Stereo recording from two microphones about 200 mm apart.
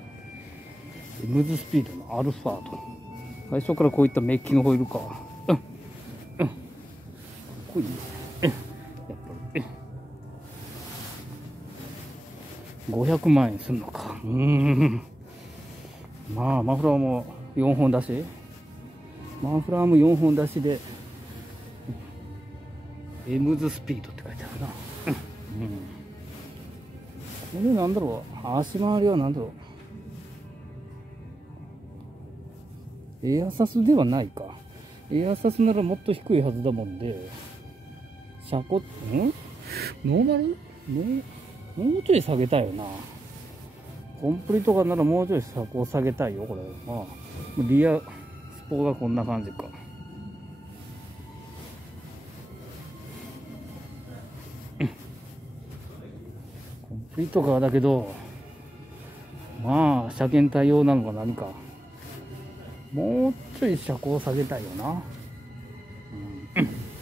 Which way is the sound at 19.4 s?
10° right (ahead or behind).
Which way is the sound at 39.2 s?
50° right (ahead or behind).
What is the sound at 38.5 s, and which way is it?
Speech, 25° right (ahead or behind).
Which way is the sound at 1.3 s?
Centre (ahead or behind).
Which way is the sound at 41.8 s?
30° right (ahead or behind).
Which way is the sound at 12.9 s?
Centre (ahead or behind).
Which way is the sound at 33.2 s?
20° right (ahead or behind).